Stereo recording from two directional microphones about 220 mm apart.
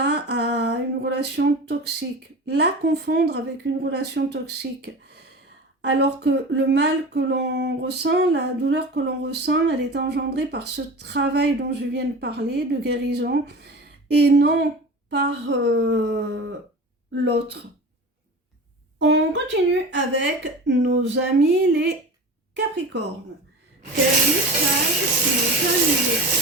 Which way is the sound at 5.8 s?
50° right (ahead or behind).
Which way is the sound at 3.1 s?
45° right (ahead or behind).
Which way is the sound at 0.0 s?
50° right (ahead or behind).